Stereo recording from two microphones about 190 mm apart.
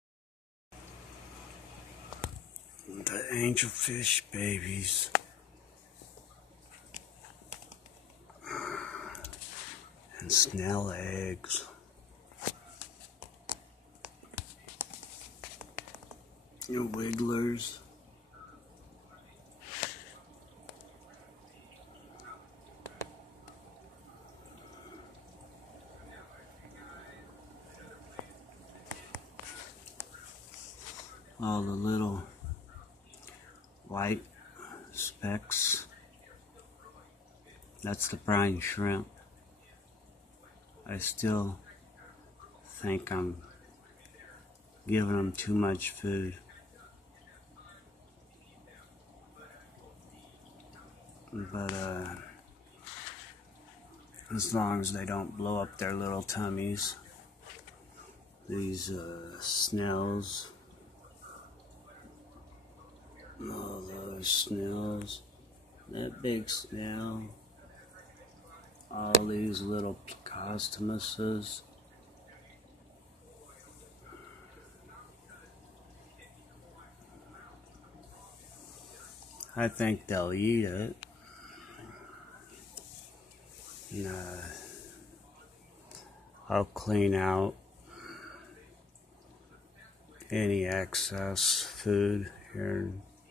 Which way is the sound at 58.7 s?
20° left (ahead or behind).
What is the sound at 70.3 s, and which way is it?
Speech, 30° left (ahead or behind).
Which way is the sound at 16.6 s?
20° left (ahead or behind).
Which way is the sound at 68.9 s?
35° left (ahead or behind).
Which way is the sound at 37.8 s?
15° left (ahead or behind).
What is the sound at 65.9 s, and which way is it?
Speech, 25° left (ahead or behind).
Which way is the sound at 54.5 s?
10° left (ahead or behind).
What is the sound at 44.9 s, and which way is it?
Speech, 10° left (ahead or behind).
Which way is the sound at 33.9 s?
15° left (ahead or behind).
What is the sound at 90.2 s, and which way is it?
Speech, centre (ahead or behind).